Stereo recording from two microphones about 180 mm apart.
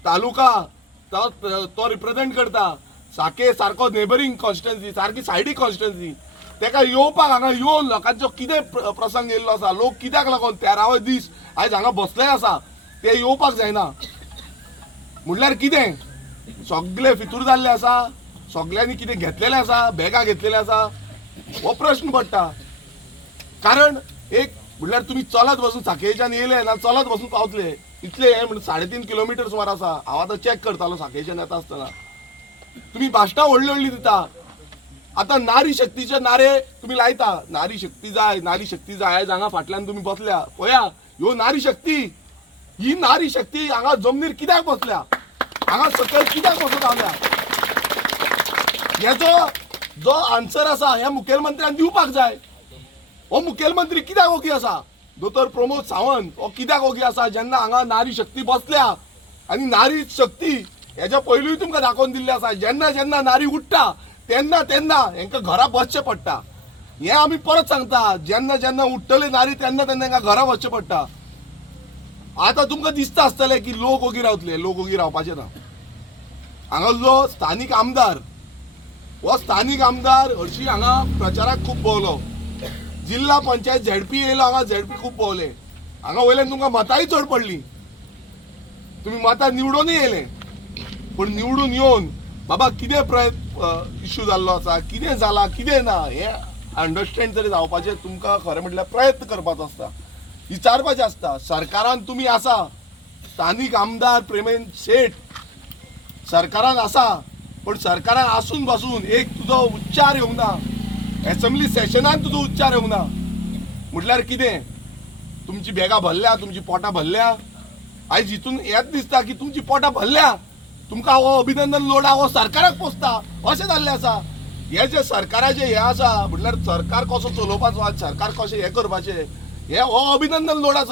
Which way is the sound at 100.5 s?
40° left (ahead or behind).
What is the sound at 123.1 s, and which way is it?
Speech, 45° left (ahead or behind).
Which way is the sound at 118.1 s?
45° left (ahead or behind).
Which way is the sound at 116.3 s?
15° left (ahead or behind).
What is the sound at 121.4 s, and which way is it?
Speech, 40° left (ahead or behind).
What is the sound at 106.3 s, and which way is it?
A man's voice, 40° left (ahead or behind).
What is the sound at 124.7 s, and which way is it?
A man's voice, 45° left (ahead or behind).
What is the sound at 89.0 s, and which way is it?
A man's voice, 35° left (ahead or behind).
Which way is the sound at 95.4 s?
40° left (ahead or behind).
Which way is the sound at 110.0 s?
40° left (ahead or behind).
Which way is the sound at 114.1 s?
40° left (ahead or behind).